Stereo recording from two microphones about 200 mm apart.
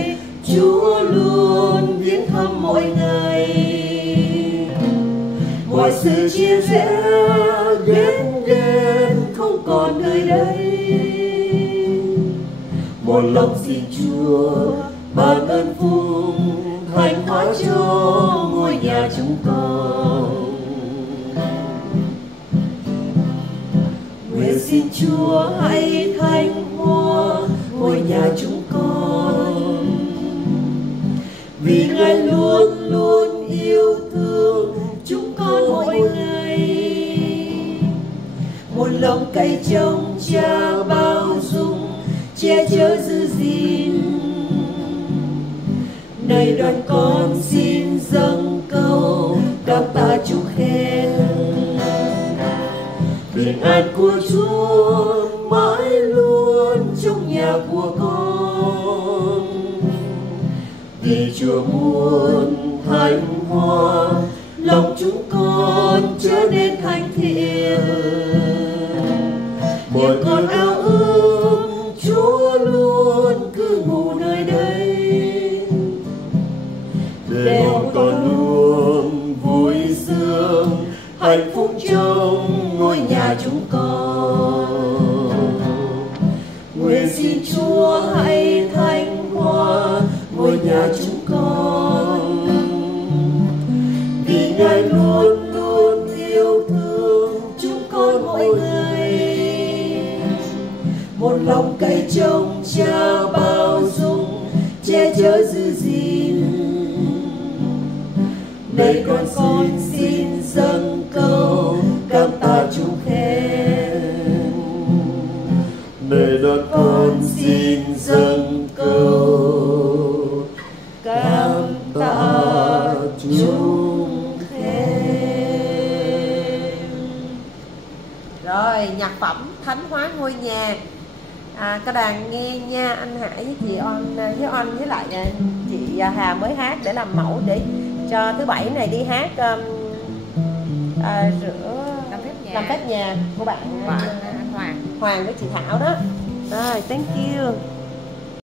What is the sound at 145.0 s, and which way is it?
A woman's voice, 25° left (ahead or behind).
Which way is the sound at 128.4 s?
20° left (ahead or behind).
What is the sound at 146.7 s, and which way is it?
A woman's voice, 5° left (ahead or behind).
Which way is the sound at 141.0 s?
15° left (ahead or behind).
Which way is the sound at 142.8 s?
10° left (ahead or behind).